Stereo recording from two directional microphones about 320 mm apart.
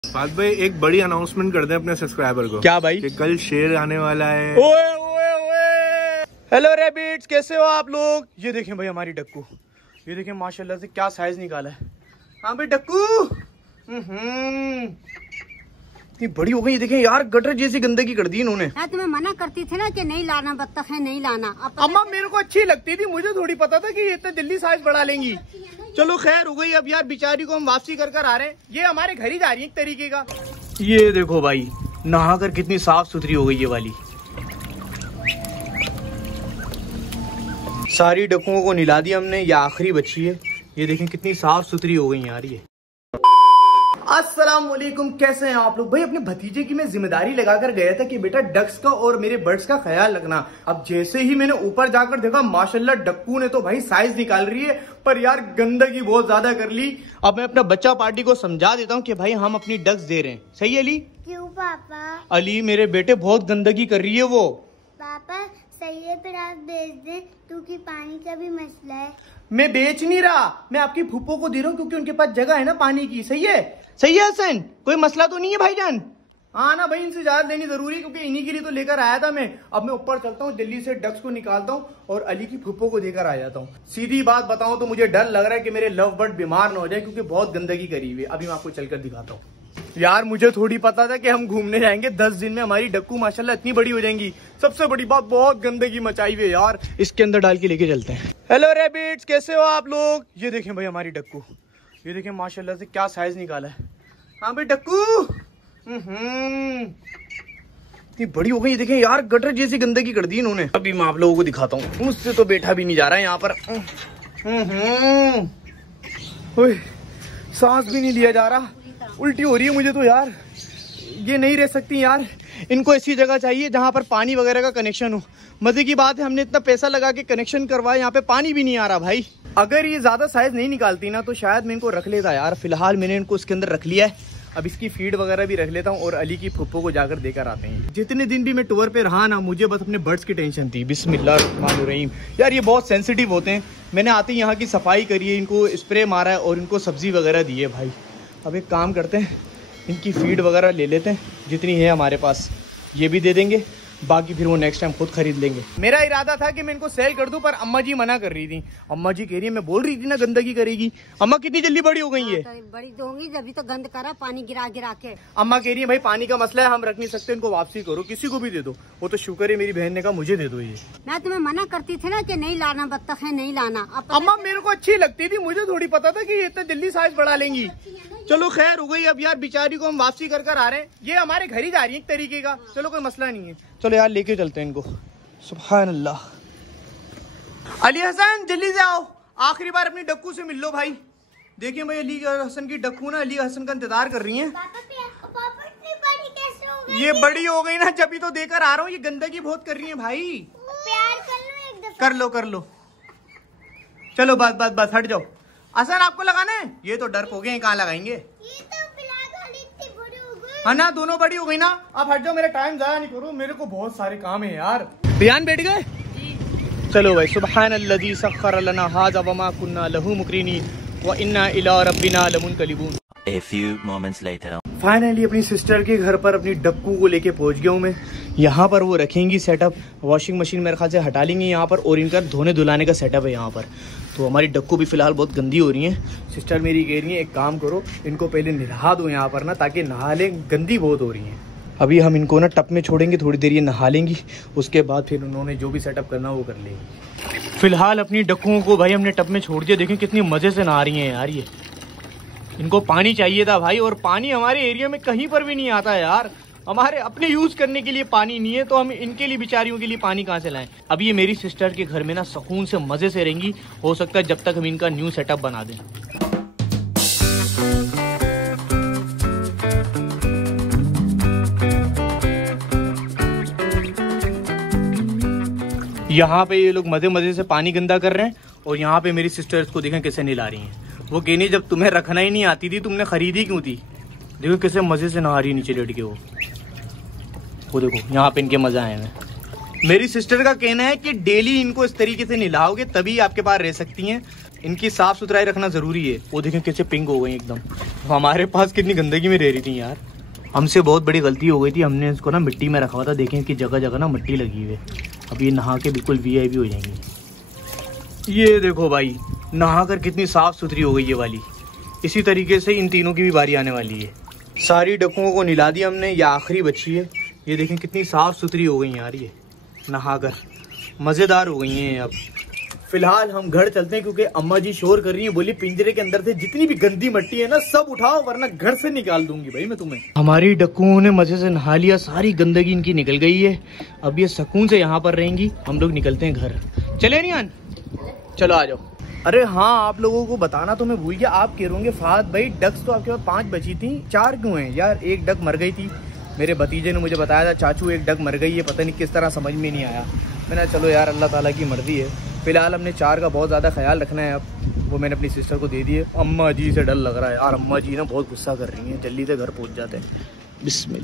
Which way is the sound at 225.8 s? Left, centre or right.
Centre.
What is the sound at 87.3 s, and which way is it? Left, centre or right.
A woman's voice, centre.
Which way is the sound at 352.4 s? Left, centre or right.
Right.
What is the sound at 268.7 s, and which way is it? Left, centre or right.
Music, centre.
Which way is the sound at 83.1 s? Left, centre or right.
Right.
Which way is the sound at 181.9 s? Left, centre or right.
Centre.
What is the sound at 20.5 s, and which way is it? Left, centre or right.
A woman's voice, centre.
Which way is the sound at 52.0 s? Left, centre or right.
Right.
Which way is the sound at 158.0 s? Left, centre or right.
Right.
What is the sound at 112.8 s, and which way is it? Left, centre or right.
A man's voice, centre.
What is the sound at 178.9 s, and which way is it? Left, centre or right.
A man's voice, centre.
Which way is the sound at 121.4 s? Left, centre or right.
Right.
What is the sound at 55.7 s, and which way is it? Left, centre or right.
A man's voice, centre.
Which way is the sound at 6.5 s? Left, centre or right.
Centre.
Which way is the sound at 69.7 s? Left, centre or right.
Right.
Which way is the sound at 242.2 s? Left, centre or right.
Right.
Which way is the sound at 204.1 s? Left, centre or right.
Centre.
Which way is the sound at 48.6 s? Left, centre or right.
Right.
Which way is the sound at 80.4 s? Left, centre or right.
Right.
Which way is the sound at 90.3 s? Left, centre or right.
Centre.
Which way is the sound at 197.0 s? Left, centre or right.
Centre.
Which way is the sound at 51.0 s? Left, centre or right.
Centre.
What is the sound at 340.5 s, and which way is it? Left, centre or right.
Speech, right.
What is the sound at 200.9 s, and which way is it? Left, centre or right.
Child singing, right.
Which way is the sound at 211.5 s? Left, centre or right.
Centre.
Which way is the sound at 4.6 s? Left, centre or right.
Centre.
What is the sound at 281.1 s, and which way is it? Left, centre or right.
Speech, centre.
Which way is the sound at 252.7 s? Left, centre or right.
Centre.